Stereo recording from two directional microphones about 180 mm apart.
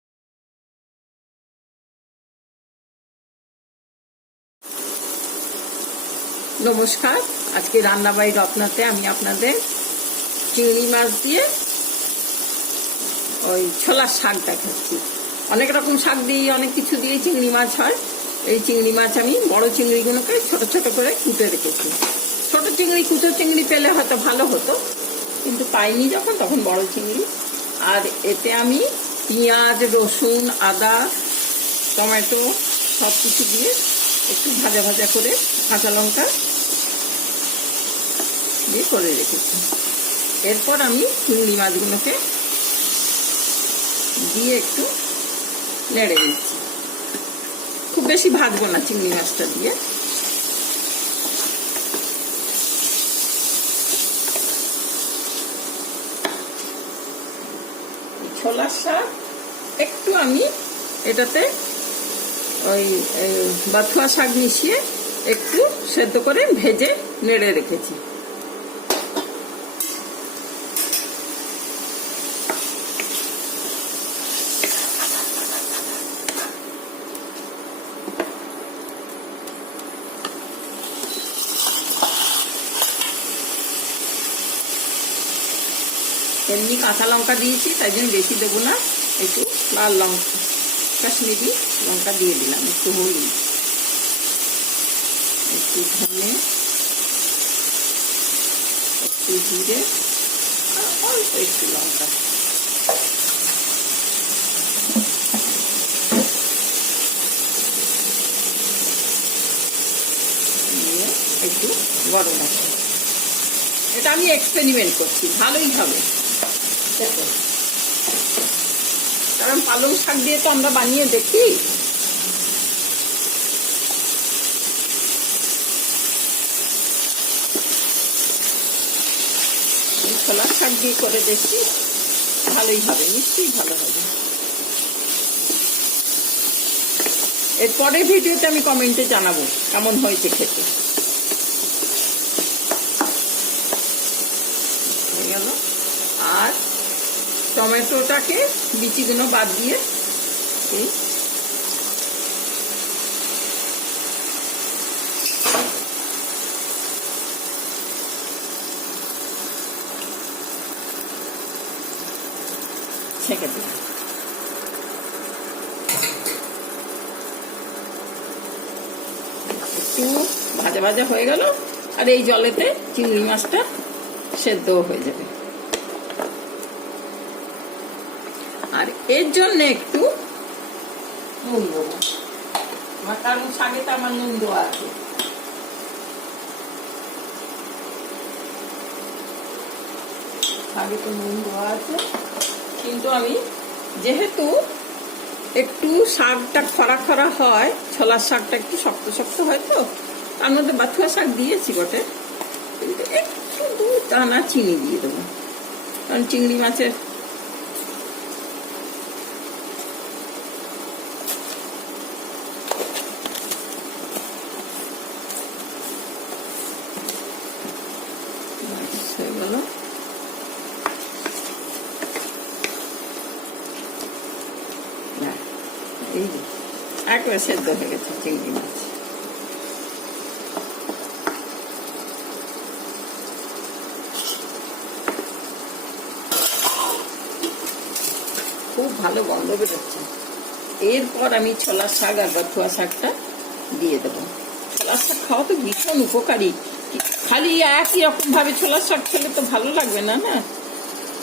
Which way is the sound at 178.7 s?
75° left (ahead or behind).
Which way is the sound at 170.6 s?
50° left (ahead or behind).